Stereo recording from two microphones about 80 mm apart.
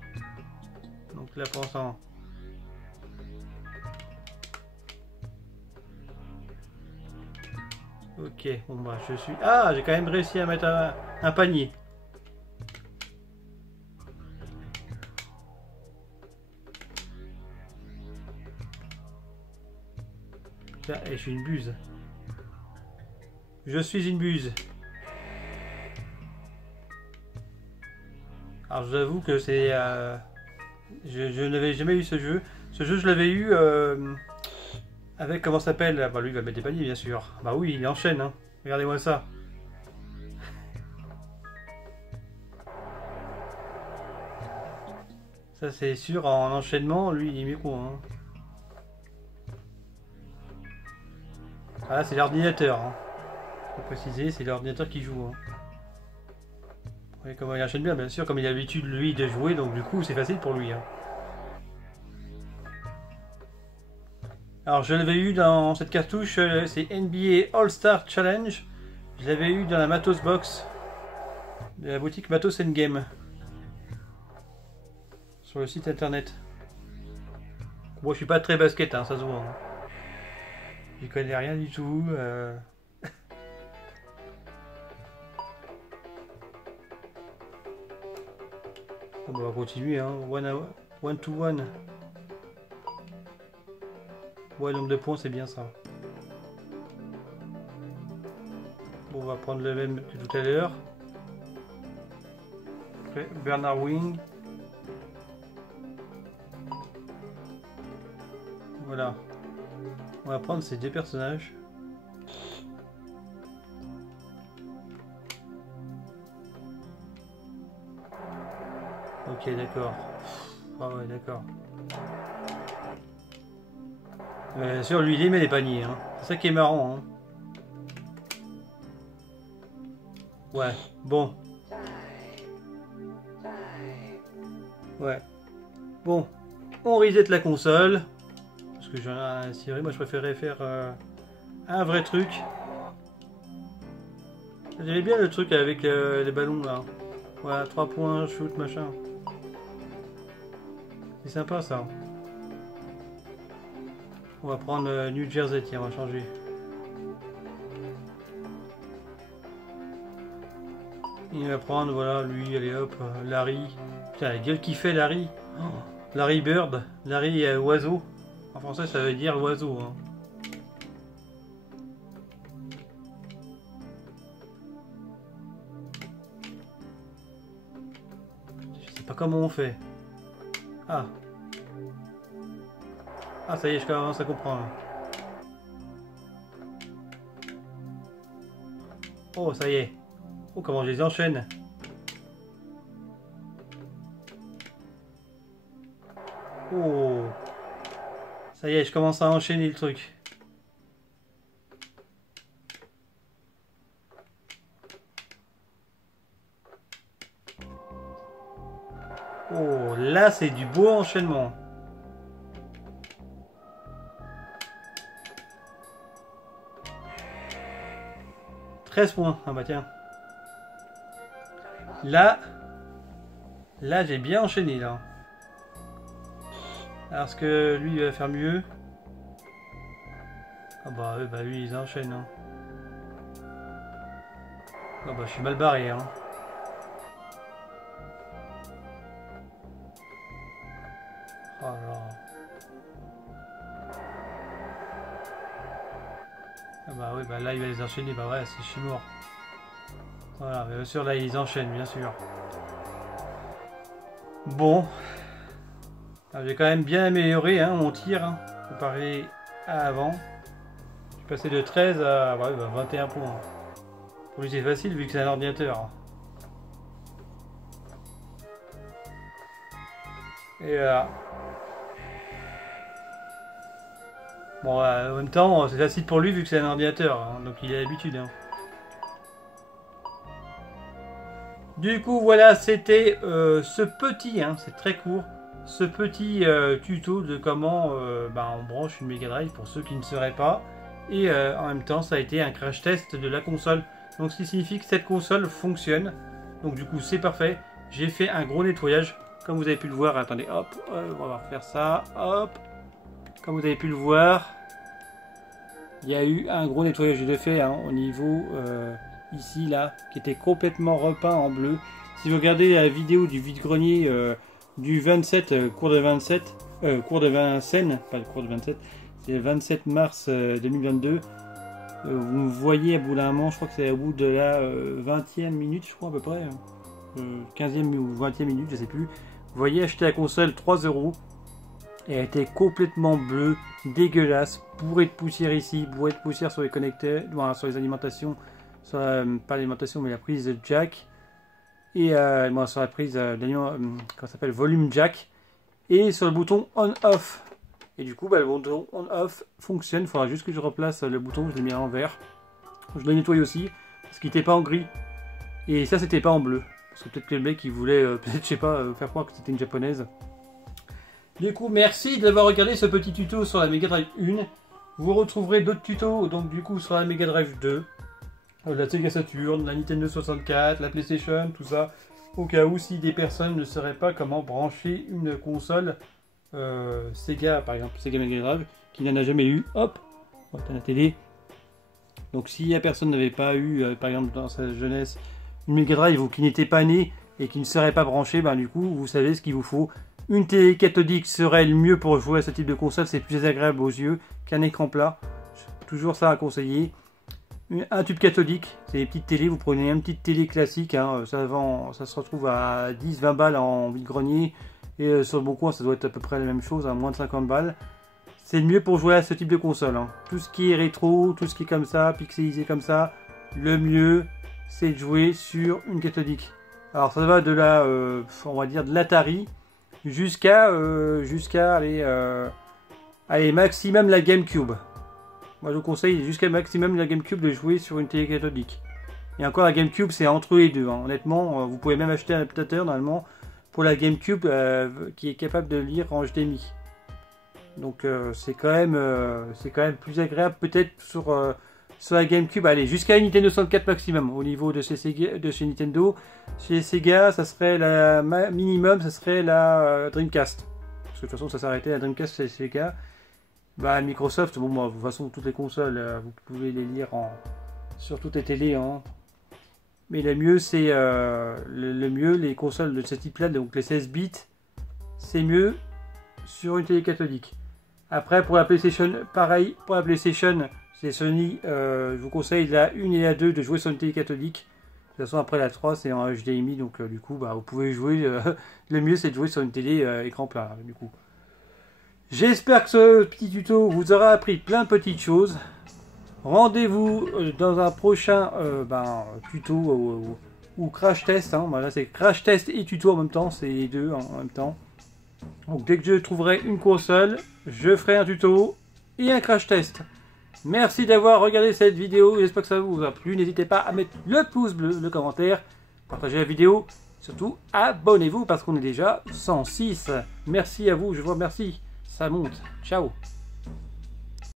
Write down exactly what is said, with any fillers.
Donc là pour l'instant, ok, bon bah je suis... Ah, j'ai quand même réussi à mettre un, un panier. Là, et je suis une buse. Je suis une buse. Alors je vous avoue que c'est... Euh, je, je n'avais jamais eu ce jeu. Ce jeu je l'avais eu euh, avec, comment ça s'appelle? Bah lui il va mettre des paniers bien sûr. Bah oui, il enchaîne. Hein. Regardez-moi ça. Ça c'est sûr, en enchaînement, lui il est mieux que moi. Hein. Ah là c'est l'ordinateur. Hein. Faut préciser, c'est l'ordinateur qui joue. Hein. Oui, comment il enchaîne bien, bien sûr, comme il a l'habitude lui de jouer, donc du coup c'est facile pour lui. Hein. Alors je l'avais eu dans cette cartouche, c'est N B A All-Star Challenge. Je l'avais eu dans la Matos Box de la boutique Matos and Game sur le site internet. Moi je suis pas très basket, hein, ça se voit. Hein. Je connais rien du tout. Euh... On va continuer, hein. One, one to one. Ouais, nombre de points, c'est bien ça. Bon, on va prendre le même que tout à l'heure. Bernard Wing. Voilà. On va prendre ces deux personnages. Ok, d'accord. Ah ouais, d'accord. Bien sûr, lui, il aimait les paniers. Hein. C'est ça qui est marrant. Hein. Ouais, bon. Ouais. Bon. On reset la console. Parce que j'en ai un ciré. Moi, je préférais faire euh, un vrai truc. J'aimais bien le truc avec euh, les ballons, là. Ouais, trois points, shoot, machin. C'est sympa, ça. On va prendre euh, New Jersey, tiens, on va changer. Il va prendre, voilà, lui, allez hop, euh, Larry. Putain, la gueule qu'il fait, Larry. Oh, Larry Bird, Larry euh, oiseau. En français, ça veut dire oiseau. Hein. Je sais pas comment on fait. Ah. Ah, ça y est, je commence à comprendre. Oh, ça y est. Oh, comment je les enchaîne. Oh. Ça y est, je commence à enchaîner le truc. Oh, là, c'est du beau enchaînement. treize points. Ah bah tiens. Là, là j'ai bien enchaîné là. Alors ce que lui il va faire mieux. Ah bah, euh, bah lui il enchaîne. Hein. Ah bah je suis mal barré. Hein. Oh là. Ah bah oui, bah là il va les enchaîner, bah ouais, c'est je suis mort. Voilà, bien sûr là ils enchaînent, bien sûr. Bon. Ah, j'ai quand même bien amélioré hein, mon tir, hein, comparé à avant. Je suis passé de treize à ouais, bah, vingt et un points. Pour lui c'est facile vu que c'est un ordinateur. Et voilà. Bon, euh, en même temps, c'est facile pour lui vu que c'est un ordinateur, hein, donc il a l'habitude. Hein. Du coup, voilà, c'était euh, ce petit, hein, c'est très court, ce petit euh, tuto de comment euh, bah, on branche une Mega Drive pour ceux qui ne sauraient pas. Et euh, en même temps, ça a été un crash test de la console. Donc, ce qui signifie que cette console fonctionne. Donc, du coup, c'est parfait. J'ai fait un gros nettoyage. Comme vous avez pu le voir, attendez, hop, on va refaire ça, hop. Comme vous avez pu le voir, il y a eu un gros nettoyage de fait hein, au niveau euh, ici, là, qui était complètement repeint en bleu. Si vous regardez la vidéo du vide-grenier euh, du vingt-sept, euh, cours de vingt-sept, euh, cours de Vincennes, pas le cours de vingt-sept, c'est le vingt-sept mars euh, deux mille vingt-deux, euh, vous voyez à bout d'un moment, je crois que c'est au bout de la euh, vingtième minute, je crois à peu près, euh, quinzième ou vingtième minute, je sais plus. Vous voyez, acheter la console trois euros. Et elle était complètement bleue, dégueulasse, bourrée de poussière ici, bourrée de poussière sur les connecteurs, bon, sur les alimentations, sur la, pas l'alimentation mais la prise jack. Et euh, bon, sur la prise euh, euh, comment ça s'appelle, volume jack. Et sur le bouton on-off. Et du coup, bah, le bouton on-off fonctionne. Il faudra juste que je replace le bouton, je l'ai mis en vert. Je l'ai nettoyé aussi, parce qu'il n'était pas en gris. Et ça, c'était pas en bleu. Parce que peut-être que le mec il voulait, euh, peut-être je sais pas, euh, faire croire que c'était une japonaise. Du coup, merci d'avoir regardé ce petit tuto sur la Mega Drive un. Vous retrouverez d'autres tutos, donc du coup sur la Mega Drive deux, euh, la Sega Saturn, la Nintendo soixante-quatre, la PlayStation, tout ça. Au cas où si des personnes ne sauraient pas comment brancher une console euh, Sega, par exemple Sega Mega Drive, qui n'en a jamais eu, hop, on va la télé. Donc si la personne n'avait pas eu, euh, par exemple dans sa jeunesse, une Mega Drive ou qui n'était pas né et qui ne serait pas branché, ben du coup vous savez ce qu'il vous faut. Une télé cathodique serait le mieux pour jouer à ce type de console, c'est plus agréable aux yeux qu'un écran plat. Toujours ça à conseiller. Un tube cathodique, c'est des petites télés, vous prenez une petite télé classique, hein, ça, vend, ça se retrouve à dix vingt balles en vide-grenier. Et euh, sur le bon coin ça doit être à peu près la même chose, à moins de cinquante balles. C'est le mieux pour jouer à ce type de console. Hein. Tout ce qui est rétro, tout ce qui est comme ça, pixelisé comme ça, le mieux c'est de jouer sur une cathodique. Alors ça va de la, euh, on va dire de l'Atari jusqu'à, euh, jusqu'à allez, euh, allez, maximum la GameCube. Moi je vous conseille jusqu'à maximum la GameCube de jouer sur une télé cathodique. Et encore la GameCube c'est entre les deux. Hein. Honnêtement, vous pouvez même acheter un adaptateur normalement pour la GameCube euh, qui est capable de lire en H D M I. Donc euh, c'est quand même, euh, c'est quand même plus agréable peut-être sur euh, sur la GameCube, allez, jusqu'à une Nintendo soixante-quatre maximum, au niveau de chez, Sega, de chez Nintendo. Chez Sega, ça serait la minimum, ça serait la euh, Dreamcast. Parce que de toute façon, ça s'arrêtait la Dreamcast chez Sega. Bah, Microsoft, bon, moi, de toute façon, toutes les consoles, euh, vous pouvez les lire en, sur toutes les télés. Hein. Mais le mieux, c'est euh, le, le mieux, les consoles de ce type-là, donc les seize bits, c'est mieux sur une télé cathodique. Après, pour la PlayStation, pareil, pour la PlayStation, c'est Sony, euh, je vous conseille la un et la deux de jouer sur une télé cathodique. De toute façon, après la trois, c'est en H D M I, donc euh, du coup, bah, vous pouvez jouer. Euh, le mieux, c'est de jouer sur une télé euh, écran plat, du coup. J'espère que ce petit tuto vous aura appris plein de petites choses. Rendez-vous dans un prochain euh, ben, tuto ou, ou crash test. Hein. Voilà, c'est crash test et tuto en même temps, c'est les deux hein, en même temps. Donc, dès que je trouverai une console, je ferai un tuto et un crash test. Merci d'avoir regardé cette vidéo, j'espère que ça vous a plu. N'hésitez pas à mettre le pouce bleu, le commentaire, partagez la vidéo, surtout abonnez-vous parce qu'on est déjà cent six. Merci à vous, je vous remercie, ça monte. Ciao.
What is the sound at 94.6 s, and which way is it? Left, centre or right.
Speech, centre.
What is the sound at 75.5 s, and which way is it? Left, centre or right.
Speech, centre.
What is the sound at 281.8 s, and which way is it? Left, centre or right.
Speech, centre.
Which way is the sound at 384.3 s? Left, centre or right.
Left.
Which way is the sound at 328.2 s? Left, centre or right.
Left.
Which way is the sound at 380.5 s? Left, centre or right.
Left.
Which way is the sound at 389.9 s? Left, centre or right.
Left.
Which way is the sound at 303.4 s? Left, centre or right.
Centre.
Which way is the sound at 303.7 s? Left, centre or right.
Centre.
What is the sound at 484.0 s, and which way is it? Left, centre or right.
A man's voice, left.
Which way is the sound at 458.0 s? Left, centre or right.
Left.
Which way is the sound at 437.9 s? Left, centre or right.
Left.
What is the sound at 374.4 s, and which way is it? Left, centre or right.
Speech, left.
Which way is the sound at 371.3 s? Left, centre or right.
Left.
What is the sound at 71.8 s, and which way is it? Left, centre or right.
Speech, centre.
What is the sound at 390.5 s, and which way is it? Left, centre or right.
Speech, left.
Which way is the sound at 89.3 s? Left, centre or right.
Centre.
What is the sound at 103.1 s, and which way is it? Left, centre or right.
Speech, centre.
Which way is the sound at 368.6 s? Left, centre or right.
Left.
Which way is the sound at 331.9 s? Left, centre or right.
Left.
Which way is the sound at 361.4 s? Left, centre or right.
Left.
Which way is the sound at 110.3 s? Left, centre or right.
Centre.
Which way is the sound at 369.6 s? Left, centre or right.
Left.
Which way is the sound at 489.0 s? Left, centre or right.
Centre.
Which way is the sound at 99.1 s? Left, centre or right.
Centre.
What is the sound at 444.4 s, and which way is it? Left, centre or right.
Speech, left.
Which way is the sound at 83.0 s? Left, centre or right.
Centre.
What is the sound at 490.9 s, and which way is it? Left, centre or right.
Speech, left.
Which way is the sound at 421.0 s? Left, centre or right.
Left.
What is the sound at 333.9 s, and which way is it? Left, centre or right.
Speech, left.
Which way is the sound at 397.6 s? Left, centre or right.
Left.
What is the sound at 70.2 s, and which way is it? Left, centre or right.
Speech, centre.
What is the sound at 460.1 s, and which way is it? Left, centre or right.
Speech, left.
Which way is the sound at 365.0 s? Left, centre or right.
Left.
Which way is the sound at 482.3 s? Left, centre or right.
Left.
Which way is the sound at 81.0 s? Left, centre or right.
Centre.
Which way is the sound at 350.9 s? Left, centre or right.
Left.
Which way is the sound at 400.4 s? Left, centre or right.
Left.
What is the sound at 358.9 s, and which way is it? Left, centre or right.
Speech, left.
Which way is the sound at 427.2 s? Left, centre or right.
Left.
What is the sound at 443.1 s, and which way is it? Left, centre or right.
Speech, left.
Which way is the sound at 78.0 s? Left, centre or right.
Centre.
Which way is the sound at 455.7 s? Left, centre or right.
Left.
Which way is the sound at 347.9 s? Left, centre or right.
Left.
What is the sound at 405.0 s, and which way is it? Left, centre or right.
Speech, left.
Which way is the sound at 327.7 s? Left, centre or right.
Left.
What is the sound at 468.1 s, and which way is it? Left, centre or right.
Speech, left.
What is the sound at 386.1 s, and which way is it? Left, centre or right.
Speech, left.